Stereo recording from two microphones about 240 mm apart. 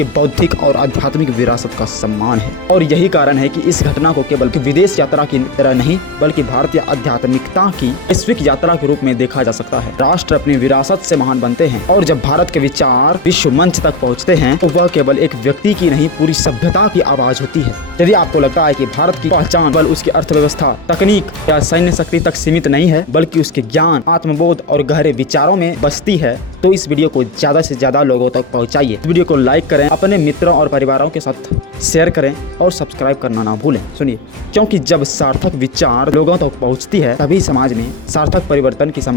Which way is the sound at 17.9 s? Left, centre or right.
Left.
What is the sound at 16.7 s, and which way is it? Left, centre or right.
Speech, left.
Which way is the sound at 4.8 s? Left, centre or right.
Left.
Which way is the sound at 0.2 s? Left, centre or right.
Left.